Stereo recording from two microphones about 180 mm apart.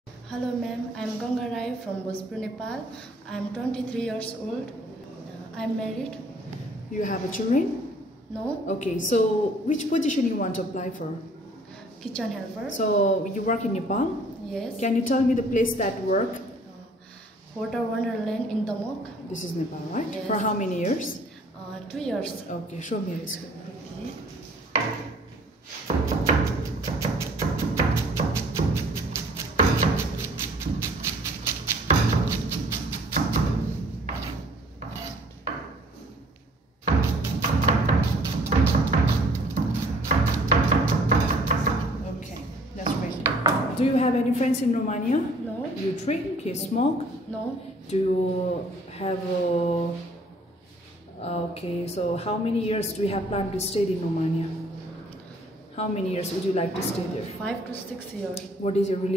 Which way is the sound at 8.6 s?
40° left (ahead or behind).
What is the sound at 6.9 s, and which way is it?
A woman's voice, 45° left (ahead or behind).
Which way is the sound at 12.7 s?
45° left (ahead or behind).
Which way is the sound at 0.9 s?
Centre (ahead or behind).